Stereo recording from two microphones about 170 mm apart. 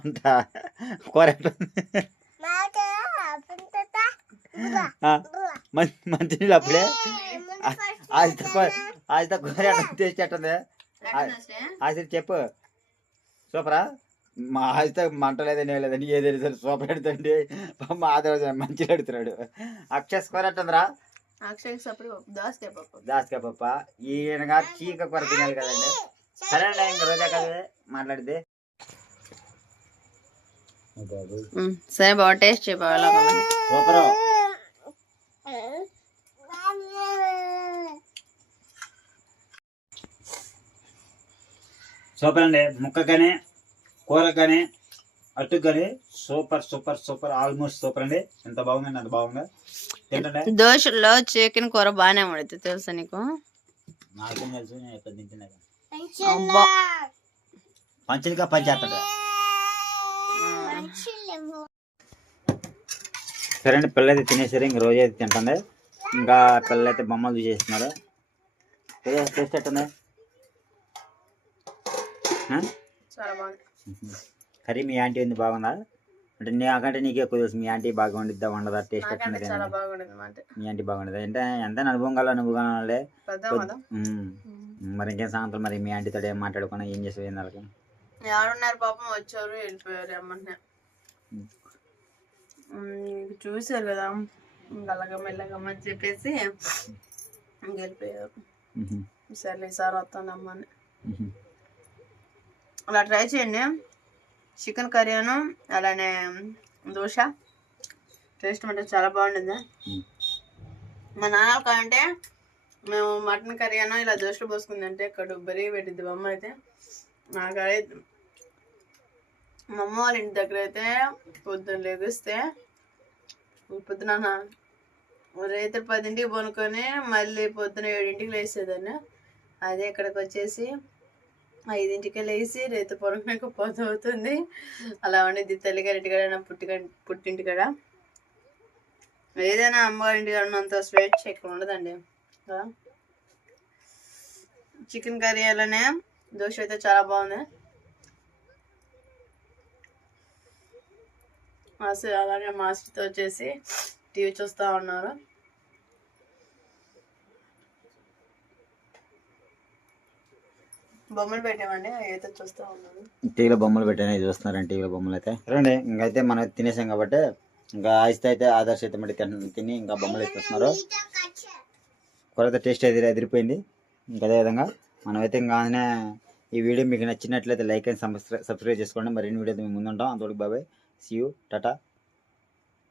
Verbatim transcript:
Entah. Korek. మంచి నీళ్ళు అప్పుడే आज तक आज तक తెచ్చేట్టుంది అది చెప్పు సూపరా మా आज तक మంట లేదని లేదని ఏది సూపర్ ఎడుతుంటే మా ఆదరణ మంచిగా ఎడుతున్నాడు అక్షయ్ స్కోర్ ఎట్టుందిరా అక్షయ్ దాస్కాయ పప్ప దాస్కాయ పప్ప ఈయనగా చీక కూర తినాలి కదండి సరే అండి ఇంక రోజా కదా మాట్లాడితే సరే బాగా టేస్ట్ చెప్పాలి సూపర్ సూపర్ అండి ముక్క కానీ కూర కానీ అట్టు కానీ super super super almost super అండి ఎంత బాగుందండి అంత బాగుందా తింటండి దోశల్లో చికెన్ కూర బాగానే పడుతుంది తెలుసా నీకు నాకేం తెలుసు నేను ఎక్కడ తింటున్నా పంచలిగా పంచేస్తాడు సరే అండి పిల్లలైతే తినేసారు ఇంక రోజు అయితే తింటుంది ఇంకా పిల్లలైతే బొమ్మలు చూసేస్తున్నారు టేస్ట్ ఎట్టుంది కర్రీ మీ ఆంటీ ఉంది బాగుందా అంటే నాకంటే నీకే ఎక్కువ తెలుసు మీ ఆంటీ బాగా వండిద్దా వండదా టేస్ట్ ఎట్టుంది మీ ఆంటీ బాగుండదా అంటే ఎంత అనుభవం కల నువ్వు కాలే మరి ఇంకేం సాయంత్రం మరి మీ ఆంటీతో ఏం మాట్లాడుకున్నా ఏం చేసేది వాళ్ళకి ఎవరున్నారు పాపం వచ్చారు వెళ్ళిపోయారు ఏమన్నా చూసారు కదా అలాగ మెల్లగమ్మని చెప్పేసి వెళ్ళిపోయారు సర్లే ఈసారి వస్తానమ్మని అలా ట్రై చేయండి చికెన్ కర్రీను అలానే దోశ టేస్ట్ అంటే చాలా బాగుంటుంది మా నాన్న అంటే మేము మటన్ కర్రీ అను ఇలా దోశలు పోసుకుంది అంటే ఇక్కడ బరీ పెట్టిద్ది మా అమ్మ అయితే నాకైతే మా అమ్మ వాళ్ళ ఇంటి దగ్గర అయితే పొద్దున్న లెగిస్తే పొద్దున రైతు పదింటికి పనుకొని మళ్ళీ పొద్దున ఏడింటికి లేసేదాన్ని అదే ఇక్కడికి వచ్చేసి ఐదింటికి లేచి రైతు పొరక పోత అవుతుంది అలా ఉండేది తల్లిగారింటికాడ పుట్టిగా పుట్టింటికాడ ఏదైనా అమ్మగారింటికాడ ఉన్నంత స్వేచ్ఛ ఎక్కువ ఉండదండి కదా చికెన్ కర్రీ అలానే దోశ అయితే చాలా బాగుంది అసలు అలానే మాస్టర్తో వచ్చేసి టీవీ చూస్తూ ఉన్నారు బొమ్మలు పెట్టామండి అయితే చూస్తూ ఉన్నాను టీవీలో బొమ్మలు పెట్టాను చూస్తున్నారండి టీవీలో బొమ్మలు అయితే రండి ఇంకైతే మనం తినేసాం కాబట్టి ఇంకా ఆయిస్తే అయితే ఆదర్శ అయితే మళ్ళీ తిని ఇంకా బొమ్మలు ఇస్తున్నారు కూర అయితే టేస్ట్ అయితే ఎదిరిపోయింది ఇంకా అదేవిధంగా మనమైతే ఇంకా ఈ వీడియో మీకు నచ్చినట్లయితే లైక్ అండ్ సబ్స్క్రైబ్ చేసుకోండి మరిన్ని వీడియో మేము ముందుంటాం అంతవరకు బాబాయ్ సీ యూ టాటా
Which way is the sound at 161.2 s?
5° left (ahead or behind).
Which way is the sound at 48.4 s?
20° left (ahead or behind).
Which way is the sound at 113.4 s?
5° left (ahead or behind).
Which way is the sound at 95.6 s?
20° left (ahead or behind).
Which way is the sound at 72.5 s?
10° left (ahead or behind).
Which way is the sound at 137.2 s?
5° left (ahead or behind).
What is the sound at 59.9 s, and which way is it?
Baby cry, 35° left (ahead or behind).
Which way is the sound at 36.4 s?
10° left (ahead or behind).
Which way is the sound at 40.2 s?
20° right (ahead or behind).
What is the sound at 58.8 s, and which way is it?
Baby cry, 5° left (ahead or behind).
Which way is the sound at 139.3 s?
Centre (ahead or behind).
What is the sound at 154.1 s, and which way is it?
Speech, 5° left (ahead or behind).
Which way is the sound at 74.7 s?
Centre (ahead or behind).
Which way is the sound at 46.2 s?
20° left (ahead or behind).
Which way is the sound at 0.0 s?
5° left (ahead or behind).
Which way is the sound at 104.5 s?
20° left (ahead or behind).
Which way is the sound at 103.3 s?
5° left (ahead or behind).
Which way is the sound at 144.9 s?
5° right (ahead or behind).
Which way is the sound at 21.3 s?
15° left (ahead or behind).